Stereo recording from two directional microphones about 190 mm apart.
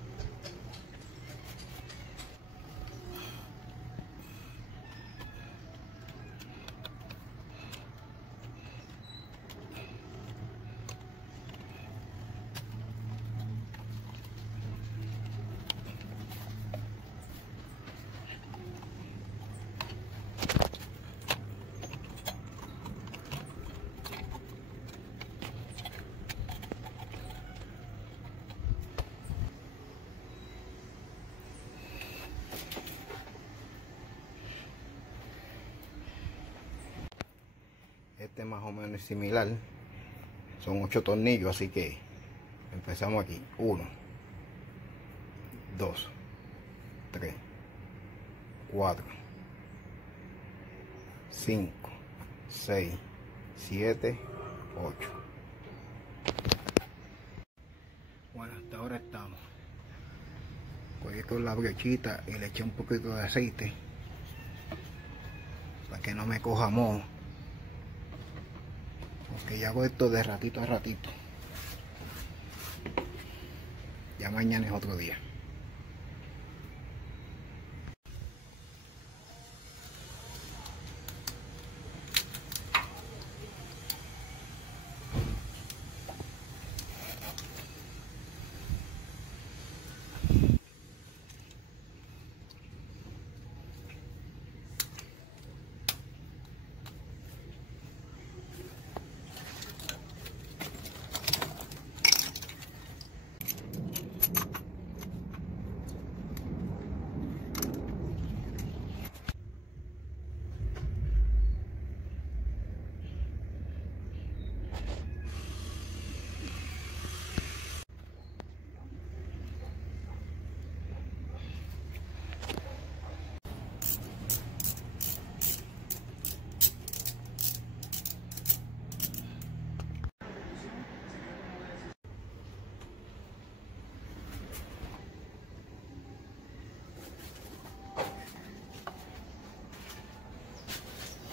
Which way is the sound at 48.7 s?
20° left (ahead or behind).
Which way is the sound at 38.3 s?
10° left (ahead or behind).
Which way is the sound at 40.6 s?
15° left (ahead or behind).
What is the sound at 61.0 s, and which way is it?
Speech, 10° right (ahead or behind).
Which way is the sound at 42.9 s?
20° left (ahead or behind).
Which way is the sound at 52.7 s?
10° left (ahead or behind).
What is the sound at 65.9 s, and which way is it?
Speech, centre (ahead or behind).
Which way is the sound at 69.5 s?
15° right (ahead or behind).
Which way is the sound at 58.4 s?
10° right (ahead or behind).